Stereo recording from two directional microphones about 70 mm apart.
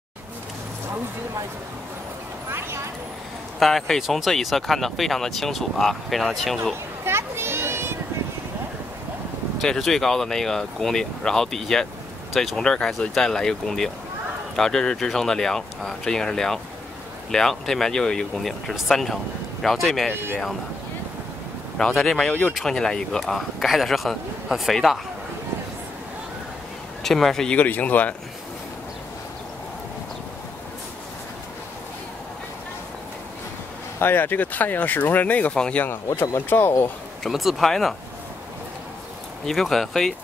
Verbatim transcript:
大家可以从这一侧看得非常的清楚啊，非常的清楚。这是最高的那个拱顶，然后底下再从这儿开始再来一个拱顶，然后这是支撑的梁啊，这应该是梁，梁这边又有一个拱顶，这是三层，然后这边也是这样的，然后在这边又又撑起来一个啊，盖的是很很肥大。这边是一个旅行团。 哎呀，这个太阳始终在那个方向啊，我怎么照怎么自拍呢？因为很黑。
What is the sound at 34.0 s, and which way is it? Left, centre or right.
Speech, left.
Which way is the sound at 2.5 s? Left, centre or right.
Right.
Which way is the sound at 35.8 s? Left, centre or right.
Left.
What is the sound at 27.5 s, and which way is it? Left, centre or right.
Speech, left.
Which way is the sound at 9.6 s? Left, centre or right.
Centre.